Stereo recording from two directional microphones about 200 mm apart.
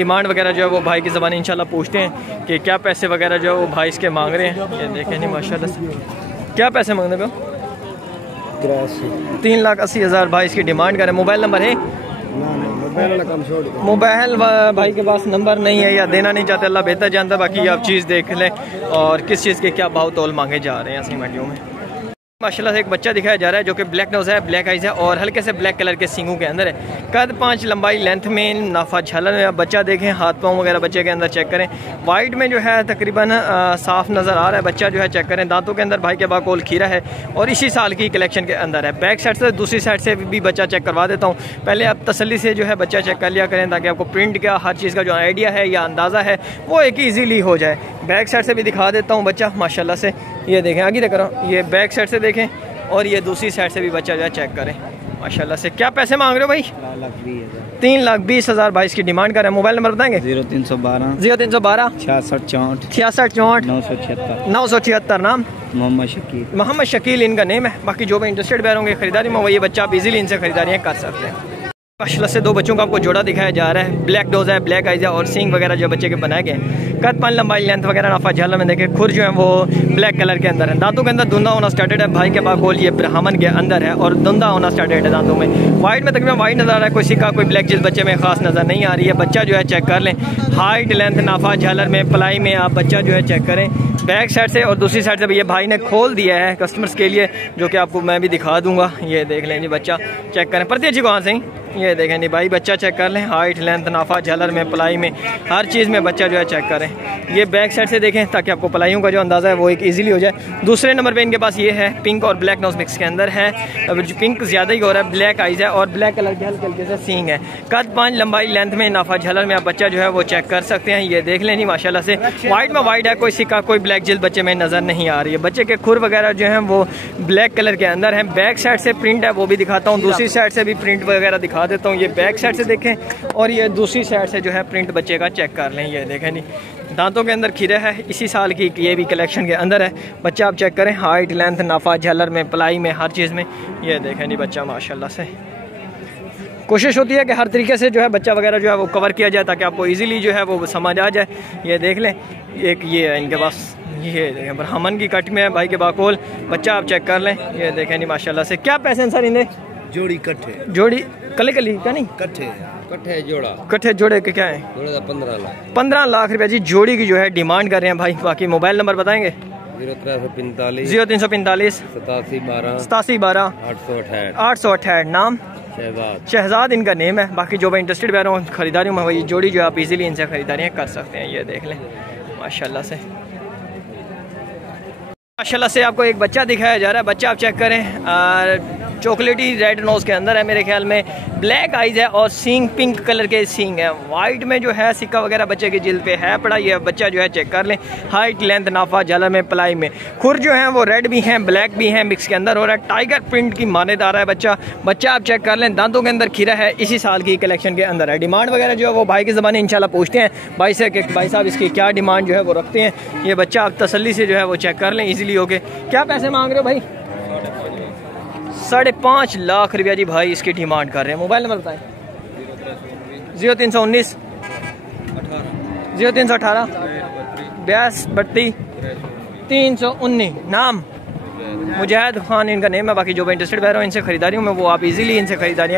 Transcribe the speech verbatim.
Demand वगैरह जो है वो भाई की ज़बानी इंशाल्लाह पूछते हैं कि क्या पैसे वगैरह जो है वो भाई इसके मांग रहे हैं। ये देखें नहीं माशाल्लाह से क्या पैसे मांगने पे तीन लाख अस्सी हज़ार भाई इसकी डिमांड करें। मोबाइल नंबर है मोबाइल भाई के पास नंबर नहीं है या देना नहीं चाहते, अल्लाह बेहतर जानता है। बाकी आप चीज़ देख लें और किस चीज़ के क्या भाव तोल मांगे जा रहे हैं ऐसी मंडियों में। माशाल्लाह से एक बच्चा दिखाया जा रहा है जो कि ब्लैक नोज है, ब्लैक आइज है और हल्के से ब्लैक कलर के सींगों के अंदर है। कद पाँच लंबाई लेंथ में नाफा झालर में। बच्चा देखें हाथ पाँव वगैरह बच्चे के अंदर चेक करें। वाइट में जो है तकरीबन साफ नज़र आ रहा है। बच्चा जो है चेक करें, दांतों के अंदर भाई के बाकोल खीरा है और इसी साल की कलेक्शन के अंदर है। बैक साइड से दूसरी साइड से भी बच्चा चेक करवा देता हूँ। पहले आप तसल्ली से जो है बच्चा चेक कर लिया करें ताकि आपको प्रिंट का हर चीज़ का जो आइडिया है या अंदाज़ा है वो एक ईजीली हो जाए। बैक साइड से भी दिखा देता हूँ बच्चा माशाल्लाह से। ये देखें आगे तक करो, ये बैक साइड से देखें और ये दूसरी साइड से भी बच्चा जो है चेक करें माशाल्लाह से। क्या पैसे मांग रहे हो भाई? तीन लाख बीस हज़ार भाई इसकी डिमांड कर रहे हैं। मोबाइल नंबर बताएंगे? जीरो तीन सौ बारह जीरो तीन सौ बारह छियासठ चौंठ छियासठ चौंठ नौ सौ छिहत्तर नौ सौ छिहत्तर नाम मोहम्मद शकील मोहम्मद शकील इनका नेम है। बाकी जो भी इंटरेस्टेड बैर होंगे खरीदारी में वो ये बच्चा आप इजीली इनसे खरीदारियाँ कर सकते हैं। माशाल्लाह से दो बच्चों का आपको जोड़ा दिखाया जा रहा है। ब्लैक डोज है, ब्लैक आइज है और सींग वगैरह जो बच्चे के बनाए गए हैं। कद पान लंबाई लेंथ वगैरह नाफा झाला में देखें। खुर जो है वो ब्लैक कलर के अंदर है। दांतों के अंदर धुंधा होना स्टार्टेड है। भाई के बाकोल ये ब्राह्मण के अंदर है और धुंधा होना स्टार्टेड है दांतों में। वाइट में तकरीबन वाइट नज़र आ रहा है, कोई सिक्का कोई ब्लैक चीज़ बच्चे में खास नज़र नहीं आ रही है। बच्चा जो है चेक कर लें। हाइट लेंथ नाफा झालर में पलाई में आप बच्चा जो है चेक करें। बैक साइड से और दूसरी साइड से भी ये भाई ने खोल दिया है कस्टमर्स के लिए, जो कि आपको मैं भी दिखा दूंगा। ये देख लें जी बच्चा चेक करें। प्रति अच्छी कहाँ से ये देखें नहीं भाई बच्चा चेक कर लें। हाइट लेंथ नाफा झालर में पलाई में हर चीज़ में बच्चा जो है चेक करें। ये बैक साइड से देखें ताकि आपको पलाइयों का जो अंदाज़ा है वो एक इजीली हो जाए। दूसरे नंबर पे इनके पास ये है पिंक और ब्लैक नोज मिक्स के अंदर है। अब पिंक ज़्यादा ही हो रहा है, ब्लैक आइज है और ब्लैक कलर के हल्के हल्के से सींग है। कद पाँच लंबाई लेंथ में नाफा झालर में आप बच्चा जो है वो चेक कर सकते हैं। ये देख लें जी माशाल्लाह से। वाइट में वाइट है, कोई सिक्का कोई ब्लैक जिल्द बच्चे में नज़र नहीं आ रही है। बच्चे के खुर वगैरह जो है वो ब्लैक कलर के अंदर है। बैक साइड से प्रिंट है वो भी दिखाता हूँ, दूसरी साइड से भी प्रिंट वगैरह दिखा देता हूँ। ये बैक साइड से देखें और ये दूसरी साइड से जो है प्रिंट बच्चे का चेक कर लें। ये देखें जी दांतों के अंदर खीरा है, इसी साल की ये भी कलेक्शन के अंदर है। बच्चा आप चेक करें। हाइट लेंथ नाफा झालर में पलाई में हर चीज़ में ये देखें जी बच्चा माशाल्लाह से। कोशिश होती है कि हर तरीके से जो है बच्चा वगैरह जो है वो कवर किया जाए ताकि आपको इजीली जो है वो समझ आ जाए। ये देख लें एक ये है इनके पास, ये देखें ब्राह्मण की कट में है भाई के बाकोल। बच्चा आप चेक कर लें। ये देखें जी माशाल्लाह से। क्या पैसे हैं सर इन्हें? जोड़ी कट्ठे जोड़ी कली कली क्या नहीं कट्ठे कट्ठे जोड़ा कट्ठे जोड़े के क्या है? पंद्रह लाख पंद्रह लाख रुपया जी जोड़ी की जो है डिमांड कर रहे हैं भाई। बाकी मोबाइल नंबर बताएंगे? जीरो तीन सौ पैंतालीस जीरो तीन सौ पैंतालीस सतासी बारह सतासी बारह आठ सौ अठाठ आठ सौ अठाठ नाम शहजाद शहजाद इनका नेम है। बाकी जो भी इंटरेस्टेड बैर हो खरीदारी में वही जोड़ी जो आप इजीली इनसे खरीदारियाँ कर सकते हैं। ये देख लें माशाल्लाह से। माशाल्लाह से आपको एक बच्चा दिखाया जा रहा है। बच्चा आप चेक करें। चॉकलेटी रेड नोज के अंदर है मेरे ख्याल में। ब्लैक आइज है और सींग पिंक कलर के सींग है। वाइट में जो है सिक्का वगैरह बच्चे की जिल्द पे है पड़ा। ये बच्चा जो है चेक कर लें। हाइट लेंथ नाफा झालर में पलाई में। खुर जो है वो रेड भी हैं ब्लैक भी हैं मिक्स के अंदर हो रहा है। टाइगर प्रिंट की मानेदार है बच्चा। बच्चा आप चेक कर लें। दांतों के अंदर खीरा है, इसी साल की कलेक्शन के अंदर है। डिमांड वगैरह जो है वो भाई की ज़बानी इंशाल्लाह पूछते हैं भाई से कि भाई साहब इसकी क्या डिमांड जो है वो रखते हैं। ये बच्चा आप तसल्ली से जो है वो चेक कर लें ईजिली हो गए। क्या पैसे मांग रहे हो भाई? साढ़े पाँच लाख रुपया जी भाई इसकी डिमांड कर रहे हैं। मोबाइल नंबर बताएं? जीरो तीन सौ उन्नीस जीरो तीन सौ अठारह बयास बत्तीस तीन सौ उन्नीस नाम मुजाहिद खान इनका नेम है। बाकी जो भी इंटरेस्टेड बैर हो इनसे खरीदारियों में वो आप इजीली इनसे खरीदारियाँ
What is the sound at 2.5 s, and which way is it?
Speech, 5° right (ahead or behind).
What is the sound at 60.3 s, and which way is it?
Speech, 40° left (ahead or behind).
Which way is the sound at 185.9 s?
10° right (ahead or behind).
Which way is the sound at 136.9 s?
Centre (ahead or behind).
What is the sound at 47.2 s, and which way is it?
Speech, 15° right (ahead or behind).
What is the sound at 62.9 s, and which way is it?
Speech, 25° right (ahead or behind).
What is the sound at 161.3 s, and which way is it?
Speech, 10° left (ahead or behind).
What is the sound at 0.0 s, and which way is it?
Speech, centre (ahead or behind).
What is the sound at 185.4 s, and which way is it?
A man's voice, centre (ahead or behind).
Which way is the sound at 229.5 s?
25° right (ahead or behind).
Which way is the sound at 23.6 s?
5° right (ahead or behind).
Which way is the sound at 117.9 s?
5° right (ahead or behind).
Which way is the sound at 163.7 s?
10° right (ahead or behind).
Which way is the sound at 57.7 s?
Centre (ahead or behind).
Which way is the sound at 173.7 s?
40° left (ahead or behind).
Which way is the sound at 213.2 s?
5° right (ahead or behind).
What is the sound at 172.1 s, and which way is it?
Speech, 40° left (ahead or behind).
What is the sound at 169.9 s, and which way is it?
Speech, 40° left (ahead or behind).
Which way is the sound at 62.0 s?
40° left (ahead or behind).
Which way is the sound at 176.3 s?
15° right (ahead or behind).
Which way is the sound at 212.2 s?
20° left (ahead or behind).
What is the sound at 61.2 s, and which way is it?
Speech, 25° right (ahead or behind).